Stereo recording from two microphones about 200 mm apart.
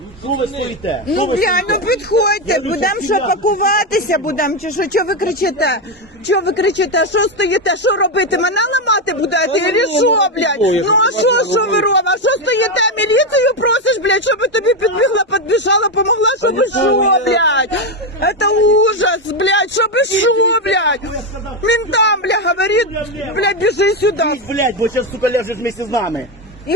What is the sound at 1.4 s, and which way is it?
A man's voice, 45° left (ahead or behind).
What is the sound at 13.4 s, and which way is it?
A man's voice, 65° left (ahead or behind).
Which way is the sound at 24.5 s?
15° left (ahead or behind).